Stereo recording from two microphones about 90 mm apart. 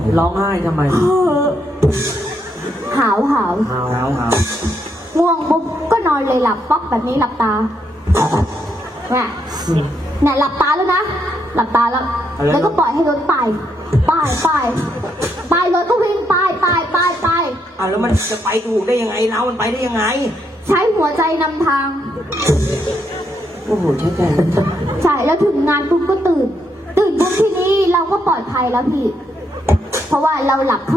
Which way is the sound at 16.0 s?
35° right (ahead or behind).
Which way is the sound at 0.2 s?
30° right (ahead or behind).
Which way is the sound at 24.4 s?
35° right (ahead or behind).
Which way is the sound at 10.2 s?
30° right (ahead or behind).